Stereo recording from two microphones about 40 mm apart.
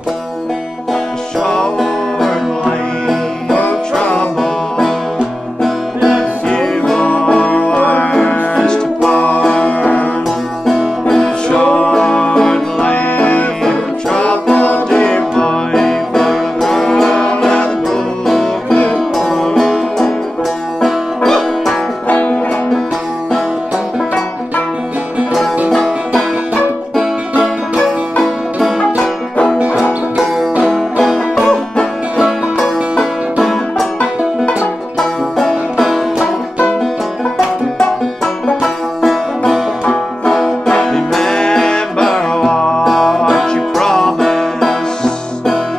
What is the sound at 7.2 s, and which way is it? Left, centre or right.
Music, left.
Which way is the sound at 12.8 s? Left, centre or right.
Left.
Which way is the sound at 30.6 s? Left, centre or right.
Centre.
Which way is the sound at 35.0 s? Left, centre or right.
Centre.